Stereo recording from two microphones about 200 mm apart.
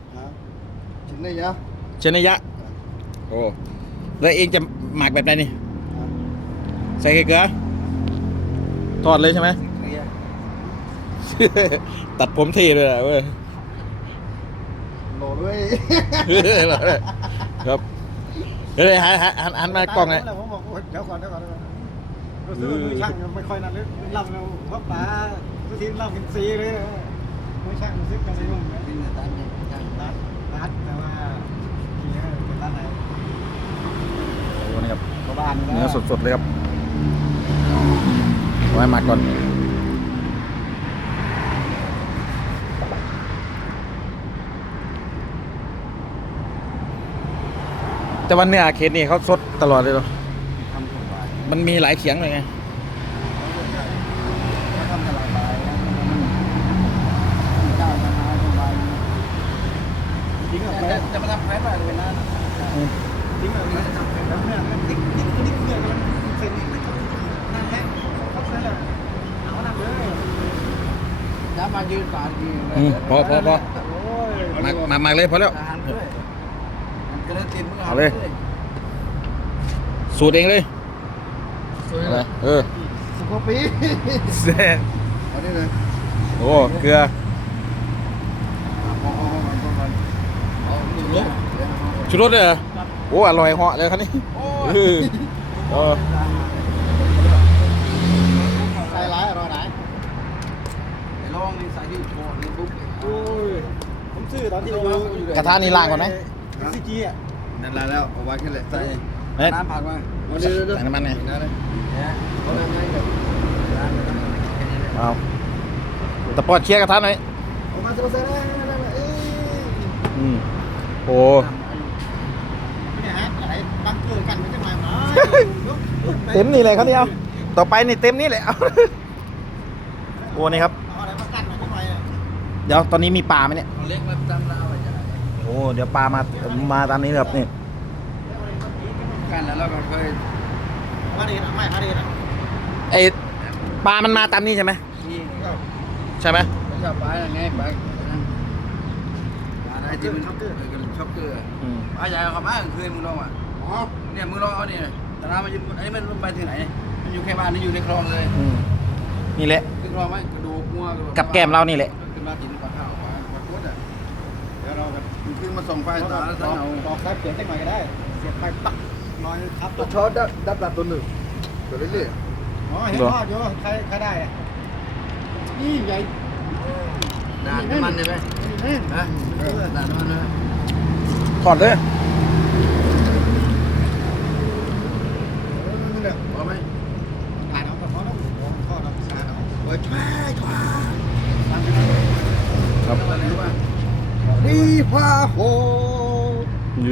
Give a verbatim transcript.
ชินยะชินยะโอ้แล้วเองจะหมักแบบไหนนี่ใส่เกลือทอดเลยใช่ไหมตัดผมเท่เลยอ่ะเว้ยโหลด้วยครับเดี๋ยวหันหันหันมากล้องเลยผมบอกเดี๋ยวก่อนเดี๋ยวก่อนรู้สึกมือช่างไม่ค่อยนั่นเลยล่ำเราเพราะป๋าทุกทีล่ำเป็นซีเลยมือช่างรู้สึกกันเลยนุ่มเลยตัดตัดตัดแต่ว่าทีนี้เป็นตัดไหนโอ้นี่ครับเนื้อสดๆเลยครับไว้มาก่อนแต่วันเนื้อเคสนี่เขาสดตลอดเลยหรอมันมีหลายเขียงเลยไงจะมาทำคล้ายแบบเลยนะทิ้งแบบนี้จะทำแบบนี้ติ๊กติ๊กติ๊กเกลือมันเส้นนั่นแหละเขาใช้เลยเอาหนักเลยจะมายืนป่าดีพอพอพอมามาเลยพอแล้วเอาเลยสูตรเองเลยอะไรเออสุกปีเซ่เอาดิเลยโอ้เกลือชุดรสเลยเหรอโอ้อร่อยเหาะเลยครับนี่เออใส่ร้ายอร่อยไหนลองนี่ใส่ที่โม่นี่ปุ๊บโอ้ยผมซื้อตอนที่กระทะนี่ล้างก่อนไหมซีจีอ่ะนั่นแล้วเอาไว้แค่เลยใส่น้ำผักมาใส่น้ำมันไงเอาตะปอดเคี่ยกระทะหน่อยอืมโอ้เต็มนี่เลยเขาเดียวต่อไปนี่เต็มนี่แหละโอ้นี่ครับเดี๋ยวตอนนี้มีปลาไหมเนี่ยโอ้เดี๋ยวปลามามาตามนี้แบบนี่กันแล้วเราก็เคยมาดีนะไม่มาดีนะไอปลามันมาตามนี้ใช่ไหมใช่ไหมไม่ชอบปลาอย่างไงปลาปลาอะไรที่มันชอบเกลือชอบเกลือปลาใหญ่เขามาเคยมึงลองอ่ะเนี่ยมึงลองเอาเนี่ยแต่น้ำมันอยู่ไอ้มันไปที่ไหนมันอยู่แค่บ้านนี่อยู่ในคลองเลยนี่แหละคลองไหมกระดูกงัวกับแก้มเรานี่แหละขึ้นมาติดปลาข้าวปลาปลาโคตรอ่ะเดี๋ยวเราขึ้นมาส่งไฟต่อแล้วเอาตอกแซ่บเปลี่ยนสักหน่อยก็ได้เสียบไฟปักน้อยครับตัวช็อตดับดับดับตัวหนึ่งตัวเรื่อยๆอ๋อเห็นพ่อเยอะใครใครได้อ่ะนี่ใหญ่ด่านน้ำมันเลยไหมนะด่านน้ำมันเลยถอดเลยพอไหมด่านเอาแต่พอแล้วทอดเอาสาดเอาเปิดช่วยช่วยครับนี่พาโห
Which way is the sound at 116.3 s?
10° left (ahead or behind).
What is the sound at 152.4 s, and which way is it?
Speech, 20° left (ahead or behind).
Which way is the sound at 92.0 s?
35° left (ahead or behind).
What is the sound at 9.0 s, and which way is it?
A man's voice, 25° left (ahead or behind).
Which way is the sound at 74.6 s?
50° left (ahead or behind).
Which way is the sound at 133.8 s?
30° left (ahead or behind).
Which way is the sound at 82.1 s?
20° left (ahead or behind).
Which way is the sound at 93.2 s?
15° left (ahead or behind).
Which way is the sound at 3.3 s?
50° left (ahead or behind).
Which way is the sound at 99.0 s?
20° left (ahead or behind).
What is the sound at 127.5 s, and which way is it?
Speech, 5° left (ahead or behind).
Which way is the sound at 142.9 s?
20° left (ahead or behind).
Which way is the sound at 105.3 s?
20° left (ahead or behind).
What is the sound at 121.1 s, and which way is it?
Speech, 15° left (ahead or behind).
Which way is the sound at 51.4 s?
45° left (ahead or behind).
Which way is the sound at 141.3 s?
65° left (ahead or behind).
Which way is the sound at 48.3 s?
15° left (ahead or behind).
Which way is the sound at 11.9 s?
35° left (ahead or behind).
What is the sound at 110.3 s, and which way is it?
Speech, 45° left (ahead or behind).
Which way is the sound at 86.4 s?
15° left (ahead or behind).